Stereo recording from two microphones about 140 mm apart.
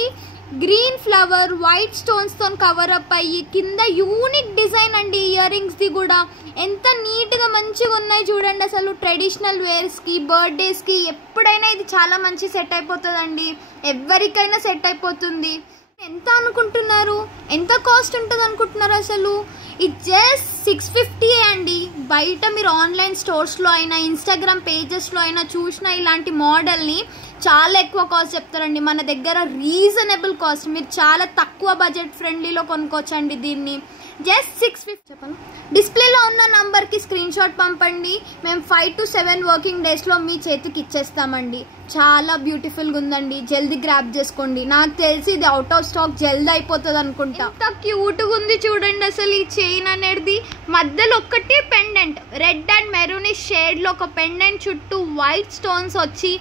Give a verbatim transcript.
Green flower white స్టోన్స్తో cover up అయ్యి కింద యూనిక్ డిజైన్ అండి. ఇయర్ రింగ్స్ది కూడా ఎంత నీట్గా మంచిగా ఉన్నాయి చూడండి. అసలు ట్రెడిషనల్ వేర్స్కి బర్త్డేస్కి ఎప్పుడైనా ఇది చాలా మంచి సెట్ అయిపోతుందండి. ఎవరికైనా సెట్ అయిపోతుంది. ఎంత అనుకుంటున్నారు? ఎంత కాస్ట్ ఉంటుంది అనుకుంటున్నారు? అసలు ఇది జస్ట్ సిక్స్ ఫిఫ్టీ అండి. బయట మీరు ఆన్లైన్ స్టోర్స్లో అయినా ఇన్స్టాగ్రామ్ పేజెస్లో అయినా చూసిన ఇలాంటి మోడల్ని చాలా ఎక్కువ కాస్ట్ చెప్తారండి. మన దగ్గర రీజనబుల్ కాస్ట్, మీరు చాలా తక్కువ బడ్జెట్ ఫ్రెండ్లీలో కొనుక్కోవచ్చండి దీన్ని. జస్ట్ సిక్స్ ఫిఫ్టీ చెప్పండి. డిస్ప్లేలో ఉన్న నంబర్కి స్క్రీన్ షాట్ పంపండి. మేము ఫైవ్ టు సెవెన్ వర్కింగ్ డేస్లో మీ చేతికి ఇచ్చేస్తామండి. చాలా బ్యూటిఫుల్గా ఉందండి. జల్దీ గ్రాప్ చేసుకోండి. నాకు తెలిసి ఇది అవుట్ ఆఫ్ స్టాక్ జల్దీ అయిపోతుంది అనుకుంటా. ఎంత క్యూట్గా ఉంది చూడండి అసలు ఈ చైన్ అనేది. మధ్యలో ఒక్కటి పెండెంట్ రెడ్ అండ్ మెరూనిష్ షేడ్లో ఒక పెండెంట్ చుట్టూ వైట్ స్టోన్స్ వచ్చి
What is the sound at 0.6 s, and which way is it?
A woman's voice, 30° left (ahead or behind).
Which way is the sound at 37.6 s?
25° left (ahead or behind).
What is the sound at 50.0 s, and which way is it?
A woman's voice, centre (ahead or behind).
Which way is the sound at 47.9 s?
Centre (ahead or behind).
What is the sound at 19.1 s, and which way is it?
A child's voice, 30° left (ahead or behind).